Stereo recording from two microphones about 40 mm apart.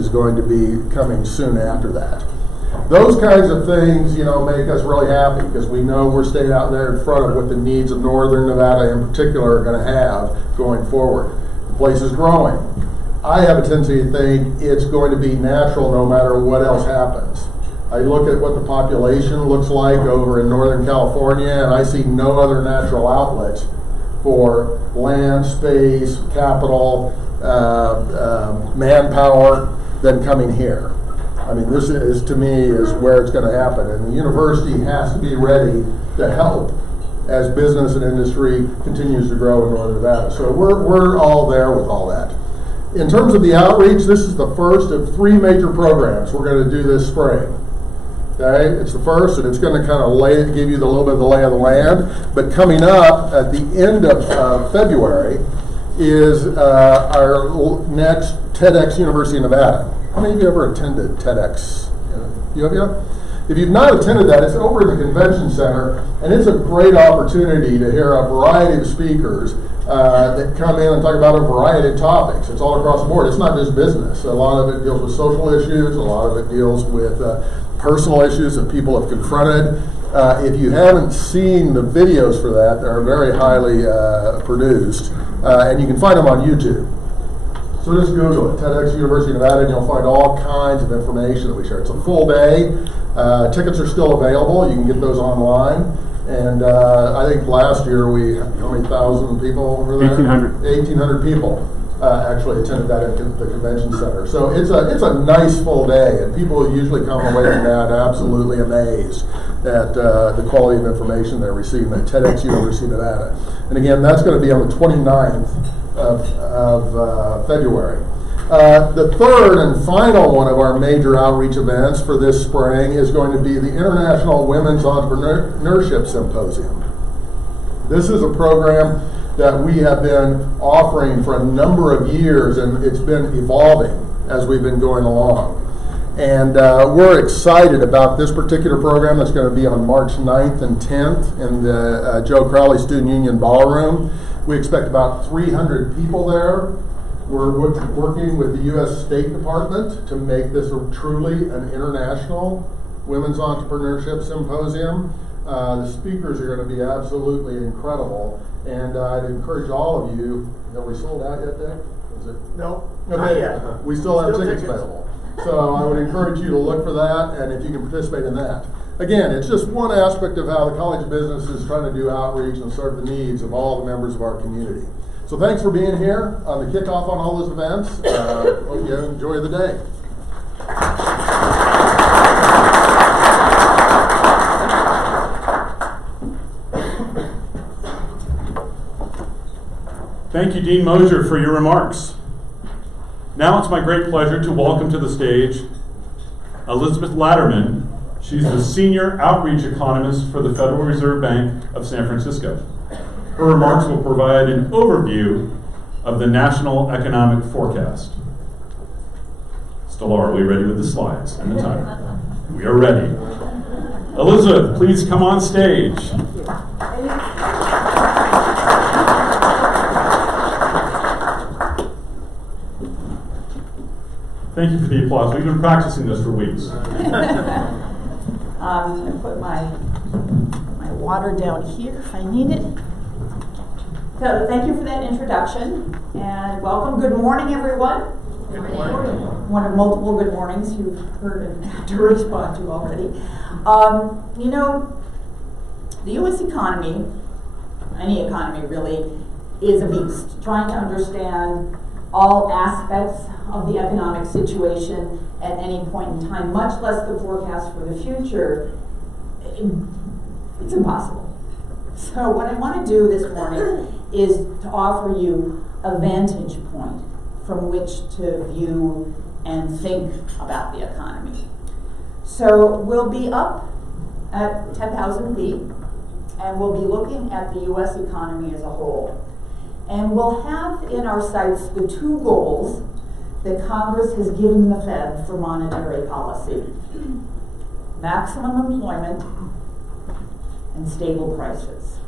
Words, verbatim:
is going to be coming soon after that. Those kinds of things, you know, make us really happy because we know we're staying out there in front of what the needs of Northern Nevada in particular are going to have going forward. The place is growing. I have a tendency to think it's going to be natural no matter what else happens. I look at what the population looks like over in Northern California, and I see no other natural outlets for land, space, capital, uh, uh, manpower than coming here. I mean, this is, to me, is where it's going to happen. And the university has to be ready to help as business and industry continues to grow in Northern Nevada. So we're, we're all there with all that. In terms of the outreach, this is the first of three major programs we're going to do this spring. Okay, it's the first, and it's going to kind of lay, give you the little bit of the lay of the land. But coming up at the end of uh, February is uh, our next TEDx University of Nevada. How many of you ever attended TEDx? You have you? If you've not attended that, it's over at the Convention Center, and it's a great opportunity to hear a variety of speakers uh, that come in and talk about a variety of topics. It's all across the board. It's not just business. A lot of it deals with social issues. A lot of it deals with uh, personal issues that people have confronted. Uh, if you haven't seen the videos for that, they're very highly uh, produced, uh, and you can find them on YouTube. So just Google it, TEDx University of Nevada, and you'll find all kinds of information that we share. It's a full day. Uh, tickets are still available. You can get those online. And uh, I think last year we, how many thousand people were there? eighteen hundred. eighteen hundred people uh, actually attended that at the convention center. So it's a, it's a nice full day, and people usually come away from that absolutely amazed at uh, the quality of information they're receiving at TEDx University of Nevada. And again, that's going to be on the twenty-ninth of, of uh, February. Uh, the third and final one of our major outreach events for this spring is going to be the International Women's Entrepreneurship Symposium. This is a program that we have been offering for a number of years, and it's been evolving as we've been going along. And uh, we're excited about this particular program that's going to be on March ninth and tenth in the uh, Joe Crowley Student Union Ballroom. We expect about three hundred people there. We're working with the U S State Department to make this a truly an international women's entrepreneurship symposium. Uh, the speakers are going to be absolutely incredible, and uh, I'd encourage all of you. Have we sold out yet, Dave? Is it? No, okay. Not yet. We still have still tickets, tickets available. So I would encourage you to look for that, and if you can participate in that. Again, it's just one aspect of how the College of Business is trying to do outreach and serve the needs of all the members of our community. So thanks for being here on the kickoff on all those events. Uh, hope you enjoy the day. Thank you, Dean Mosier, for your remarks. Now it's my great pleasure to welcome to the stage Elizabeth Latterman. She's the Senior Outreach Economist for the Federal Reserve Bank of San Francisco. Her remarks will provide an overview of the National Economic Forecast. Stellar, are we ready with the slides and the timer? We are ready. Elizabeth, please come on stage. Thank you for the applause. We've been practicing this for weeks. I'm going to put my, my water down here if I need it. So thank you for that introduction, and welcome. Good morning, everyone. Good morning. One of multiple good mornings you've heard and have to respond to already. Um, you know, the U S economy, any economy really, is a beast. Trying to understand all aspects of the economic situation at any point in time, much less the forecast for the future, it's impossible. So what I want to do this morning is to offer you a vantage point from which to view and think about the economy. So we'll be up at ten thousand feet, and we'll be looking at the U S economy as a whole. And we'll have in our sights the two goals that Congress has given the Fed for monetary policy: maximum employment and stable prices.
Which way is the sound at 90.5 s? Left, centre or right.
Centre.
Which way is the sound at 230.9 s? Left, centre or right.
Centre.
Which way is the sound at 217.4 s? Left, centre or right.
Right.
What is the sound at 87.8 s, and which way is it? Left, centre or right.
A man's voice, centre.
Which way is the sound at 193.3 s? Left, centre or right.
Centre.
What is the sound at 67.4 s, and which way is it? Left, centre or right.
A man's voice, centre.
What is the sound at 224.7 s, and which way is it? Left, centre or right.
A woman's voice, centre.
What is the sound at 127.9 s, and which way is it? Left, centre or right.
A man's voice, centre.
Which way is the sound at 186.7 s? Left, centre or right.
Left.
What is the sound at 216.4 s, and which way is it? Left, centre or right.
Clip-clop, centre.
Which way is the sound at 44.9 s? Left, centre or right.
Centre.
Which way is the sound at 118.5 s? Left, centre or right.
Centre.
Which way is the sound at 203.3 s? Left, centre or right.
Centre.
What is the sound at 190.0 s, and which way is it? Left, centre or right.
Speech, centre.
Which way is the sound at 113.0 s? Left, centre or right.
Centre.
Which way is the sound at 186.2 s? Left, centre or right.
Left.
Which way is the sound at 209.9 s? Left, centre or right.
Centre.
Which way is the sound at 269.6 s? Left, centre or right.
Centre.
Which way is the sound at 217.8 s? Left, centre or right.
Centre.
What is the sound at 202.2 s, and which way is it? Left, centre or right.
Speech, centre.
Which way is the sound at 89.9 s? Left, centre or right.
Centre.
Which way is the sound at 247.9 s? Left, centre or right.
Centre.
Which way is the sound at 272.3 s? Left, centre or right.
Centre.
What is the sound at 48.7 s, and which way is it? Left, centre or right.
A man's voice, centre.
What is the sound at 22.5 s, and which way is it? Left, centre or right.
A man's voice, centre.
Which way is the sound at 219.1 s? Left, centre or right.
Centre.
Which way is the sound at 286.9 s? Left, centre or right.
Left.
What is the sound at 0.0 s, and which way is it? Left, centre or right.
A man's voice, centre.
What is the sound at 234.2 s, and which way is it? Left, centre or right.
A woman's voice, centre.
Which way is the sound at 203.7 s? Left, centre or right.
Centre.